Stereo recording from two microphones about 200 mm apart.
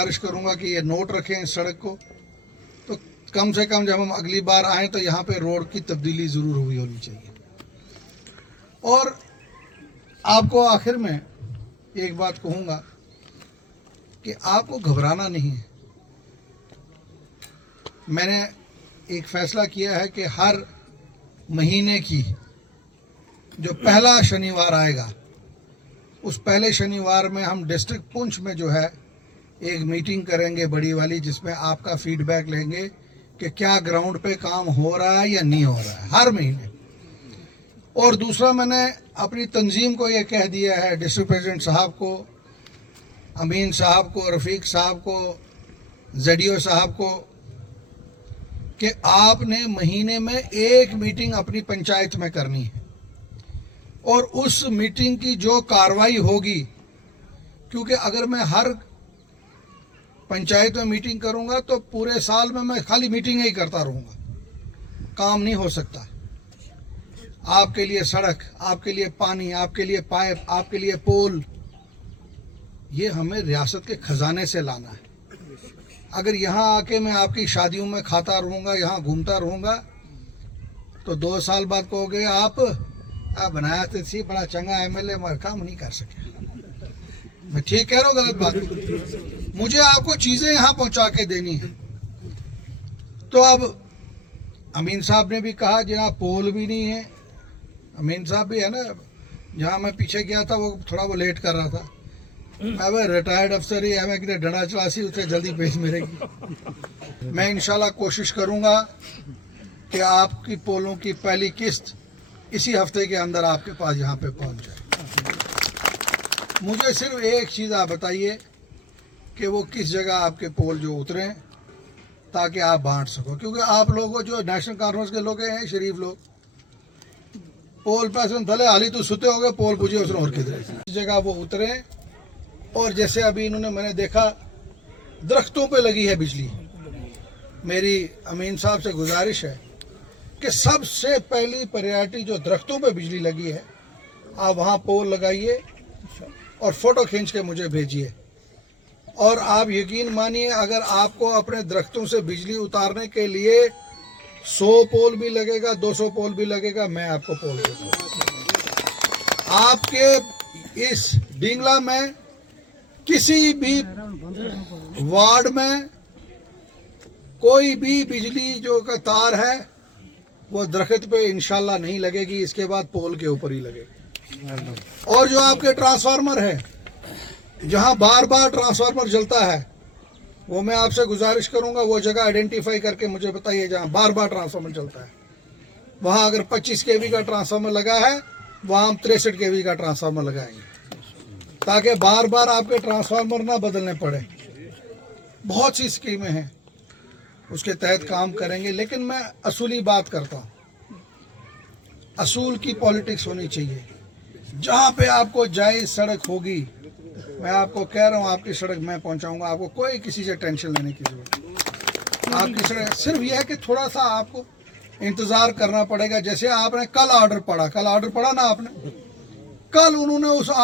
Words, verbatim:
गुजारिश करूंगा कि ये नोट रखें इस सड़क को, तो कम से कम जब हम अगली बार आएँ तो यहाँ पे रोड की तब्दीली ज़रूर हुई होनी चाहिए। और आपको आखिर में एक बात कहूँगा कि आपको घबराना नहीं है। मैंने एक फ़ैसला किया है कि हर महीने की जो पहला शनिवार आएगा उस पहले शनिवार में हम डिस्ट्रिक्ट पुंछ में जो है एक मीटिंग करेंगे बड़ी वाली, जिसमें आपका फीडबैक लेंगे कि क्या ग्राउंड पे काम हो रहा है या नहीं हो रहा है, हर महीने। और दूसरा, मैंने अपनी तंजीम को ये कह दिया है, डिस्ट्रिक्ट प्रेसिडेंट साहब को, अमीन साहब को, रफ़ीक साहब को, ज़ेडियो साहब को, कि आपने महीने में एक मीटिंग अपनी पंचायत में करनी है और उस मीटिंग की जो कार्रवाई होगी, क्योंकि अगर मैं हर पंचायत में मीटिंग करूंगा तो पूरे साल में मैं खाली मीटिंग ही करता रहूंगा, काम नहीं हो सकता। आपके लिए सड़क, आपके लिए पानी, आपके लिए पाइप, आपके लिए पोल, ये हमें रियासत के खजाने से लाना है। अगर यहाँ आके मैं आपकी शादियों में खाता रहूँगा, यहाँ घूमता रहूँगा, तो दो साल बाद कहोगे आप आ बनाया तो थी बड़ा चंगा एमएलए, मगर काम नहीं कर सके। मैं ठीक कह रहा हूँ, गलत बात? मुझे आपको चीज़ें यहाँ पहुँचा के देनी है। तो अब अमीन साहब ने भी कहा जहाँ पोल भी नहीं है, अमीन साहब भी है ना, जहाँ मैं पीछे गया था वो थोड़ा वो लेट कर रहा था, मैं रिटायर्ड अफसर ही हमें कि डंडा चलासी उसे जल्दी भेज मिलेगी। मैं इंशाल्लाह कोशिश करूंगा कि आपकी पोलों की पहली किस्त इसी हफ्ते के अंदर आपके पास यहाँ पे पहुँच जाए। मुझे सिर्फ एक चीज़ आप बताइए कि वो किस जगह आपके पोल जो उतरे ताकि आप बांट सको, क्योंकि आप लोगों जो नेशनल कॉन्फ्रेंस के लोग हैं शरीफ लोग, पोल पैसे थले हाली तो सुते हो गए, पोल पूछे उसने और किधर इस जगह वो उतरे। और जैसे अभी इन्होंने, मैंने देखा दरख्तों पे लगी है बिजली, मेरी अमीन साहब से गुजारिश है कि सबसे पहली प्रायोरिटी जो दरख्तों पे बिजली लगी है आप वहाँ पोल लगाइए और फ़ोटो खींच के मुझे भेजिए। और आप यकीन मानिए, अगर आपको अपने दरख्तों से बिजली उतारने के लिए सौ पोल भी लगेगा, दो सौ पोल भी लगेगा, मैं आपको पोल देता हूँ। आपके इस डिंगला में किसी भी वार्ड में कोई भी बिजली जो का तार है वो दरख्त पे इंशाल्लाह नहीं लगेगी, इसके बाद पोल के ऊपर ही लगेगी। और जो आपके ट्रांसफार्मर है, जहां बार बार ट्रांसफार्मर जलता है, वो मैं आपसे गुजारिश करूंगा वो जगह आइडेंटिफाई करके मुझे बताइए जहां बार बार ट्रांसफार्मर चलता है। वहां अगर पच्चीस के वी का ट्रांसफार्मर लगा है, वहां हम तिरसठ के वी का ट्रांसफार्मर लगाएंगे ताकि बार बार आपके ट्रांसफार्मर ना बदलने पड़े। बहुत सी स्कीमें हैं, उसके तहत काम करेंगे। लेकिन मैं असूली बात करता हूँ, असूल की पॉलिटिक्स होनी चाहिए। जहाँ पे आपको जायज़ सड़क होगी, मैं आपको कह रहा हूँ आपकी सड़क मैं पहुँचाऊँगा, आपको कोई किसी से टेंशन लेने की जरूरत नहीं। आपकी सड़क सिर्फ यह है कि थोड़ा सा आपको इंतज़ार करना पड़ेगा। जैसे आपने कल ऑर्डर पढ़ा, कल ऑर्डर पढ़ा ना आपने, कल उन्होंने उस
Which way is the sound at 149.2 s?
70° left (ahead or behind).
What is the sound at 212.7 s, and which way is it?
A man's voice, 65° left (ahead or behind).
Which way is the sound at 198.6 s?
65° left (ahead or behind).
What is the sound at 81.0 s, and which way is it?
A man's voice, 55° left (ahead or behind).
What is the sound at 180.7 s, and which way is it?
A man's voice, 65° left (ahead or behind).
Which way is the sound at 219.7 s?
65° left (ahead or behind).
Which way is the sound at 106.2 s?
40° left (ahead or behind).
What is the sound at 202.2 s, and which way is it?
Speech, 70° left (ahead or behind).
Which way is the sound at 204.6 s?
65° left (ahead or behind).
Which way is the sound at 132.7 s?
65° left (ahead or behind).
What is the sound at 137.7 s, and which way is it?
A man's voice, 65° left (ahead or behind).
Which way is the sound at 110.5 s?
60° left (ahead or behind).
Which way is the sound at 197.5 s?
70° left (ahead or behind).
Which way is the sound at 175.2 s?
65° left (ahead or behind).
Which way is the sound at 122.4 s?
60° left (ahead or behind).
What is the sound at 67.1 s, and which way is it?
A man's voice, 50° left (ahead or behind).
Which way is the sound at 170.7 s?
65° left (ahead or behind).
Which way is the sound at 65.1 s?
55° left (ahead or behind).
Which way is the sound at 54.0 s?
55° left (ahead or behind).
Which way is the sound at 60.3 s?
55° left (ahead or behind).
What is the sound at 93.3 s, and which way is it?
A man's voice, 60° left (ahead or behind).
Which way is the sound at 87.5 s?
60° left (ahead or behind).